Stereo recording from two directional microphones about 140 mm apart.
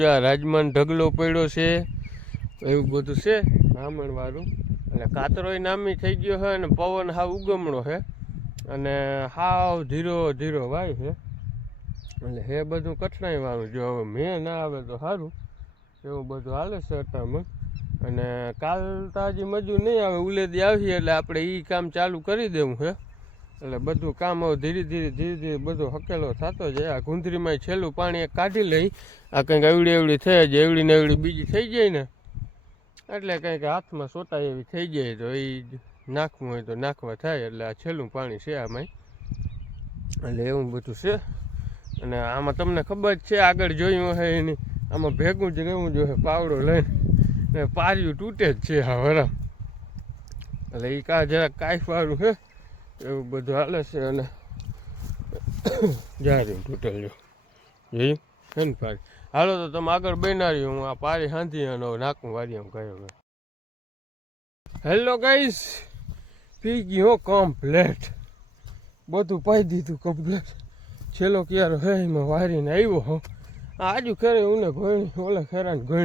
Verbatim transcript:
રાજમાન ઢગલો પડ્યો છે એવું બધું છે નામણ વાળું અને કાતરોય નામી થઈ ગયો છે અને પવન હાવ ઉગમણો છે અને હાવ ધીરો ધીરો વાય છે એટલે હે બધું કઠણાઈ વાળું જો હવે મેં ના આવે તો સારું એવું બધું હાલે છે અટામાં અને કાલ તાજી મજૂર નહીં આવે ઉલેદી આવીએ એટલે આપણે એ કામ ચાલુ કરી દેવું છે એટલે બધું કામ હવે ધીરે ધીરે ધીરે ધીરે બધો હકેલો થતો જાય આ ગુંદરીમાં છેલ્લું પાણી કાઢી લઈ આ કંઈક એવડી એવડી થઈ જાય એવડી ને એવડી બીજી થઈ જાય ને એટલે કંઈક હાથમાં સોટા એવી થઈ જાય તો એ નાખવું હોય તો નાખવા થાય એટલે આ છેલ્લું પાણી છે આમાં એટલે એવું બધું છે અને આમાં તમને ખબર જ છે આગળ જોયું હે એની આમાં ભેગું જ રહેવું જોઈએ પાવડો લઈને પાર્યું તૂટે જ છે હા વરા એટલે એ કા જરાક કાંઈફવાળું છે એવું બધું હાલે છે અને જાર્યું તૂટેલ જો જોયું હે ને પારી હાલો તો તમે આગળ બનાવી હું આ પારી હાંધી અને નાખું વારી એમ કહ્યું હેલો ગાઈસ પી ગયો કમ્પ્લેટ બધું પાઈ દીધું કમ્પ્લેટ છેલ્લો ક્યારો હે એમાં વારીને આવ્યો હો આજુ ખેરે ઉને ઘોણી ઓલે ખેરાને ઘોણી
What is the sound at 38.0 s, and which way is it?
Speech, 10° right (ahead or behind).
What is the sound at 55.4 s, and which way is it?
Throat clearing, 30° right (ahead or behind).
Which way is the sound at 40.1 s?
15° right (ahead or behind).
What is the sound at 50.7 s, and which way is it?
Speech, 15° right (ahead or behind).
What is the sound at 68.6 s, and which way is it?
Speech, 30° right (ahead or behind).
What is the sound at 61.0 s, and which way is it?
Speech, centre (ahead or behind).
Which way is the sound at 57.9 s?
5° left (ahead or behind).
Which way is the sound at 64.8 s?
10° right (ahead or behind).